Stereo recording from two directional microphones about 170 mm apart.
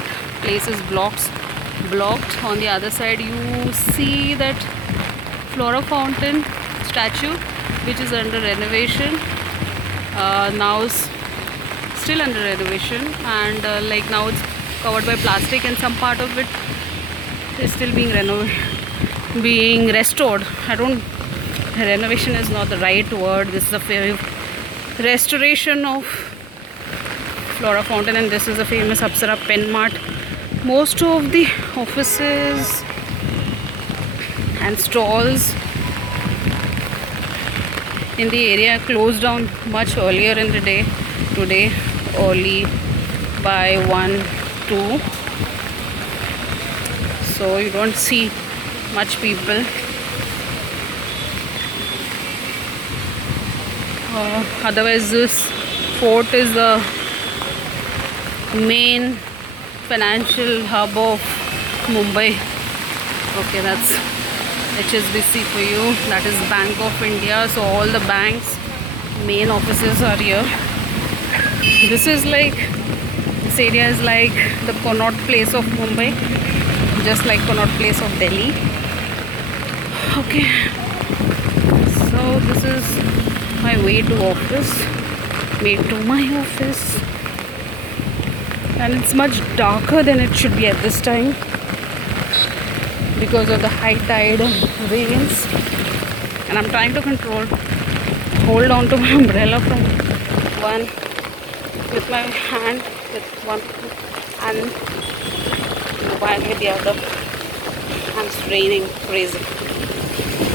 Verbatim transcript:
places blocks blocked. On the other side you see that Flora Fountain statue which is under renovation, uh, now is still under renovation, and uh, like now it's covered by plastic and some part of it is still being renovated, being restored. I don't, renovation is not the right word, this is a fair restoration of Flora Fountain, and this is a famous Apsara Pen Mart. Most of the offices and stalls in the area closed down much earlier in the day, today early by one, two, so you don't see much people. Uh, otherwise this fort is the main financial hub of Mumbai. Okay, that's H S B C for you. That is Bank of India. So all the banks main offices are here. This is like, this area is like the Connaught Place of Mumbai, just like Connaught Place of Delhi. Okay, so this is my way to office, way to my office, and it's much darker than it should be at this time because of the high tide and rains, and I'm trying to control, hold on to my umbrella from one with my hand with one and mobile with the other, and it's raining crazy.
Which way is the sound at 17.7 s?
10° left (ahead or behind).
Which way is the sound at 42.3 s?
5° left (ahead or behind).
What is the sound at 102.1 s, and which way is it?
Speech, centre (ahead or behind).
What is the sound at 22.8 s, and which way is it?
Speech, centre (ahead or behind).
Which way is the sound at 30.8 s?
Centre (ahead or behind).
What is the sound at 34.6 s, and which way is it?
Speech, 5° left (ahead or behind).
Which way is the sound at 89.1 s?
10° left (ahead or behind).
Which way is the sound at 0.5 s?
Centre (ahead or behind).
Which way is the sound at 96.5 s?
5° left (ahead or behind).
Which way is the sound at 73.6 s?
10° left (ahead or behind).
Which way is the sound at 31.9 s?
15° left (ahead or behind).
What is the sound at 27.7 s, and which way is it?
Speech, 5° right (ahead or behind).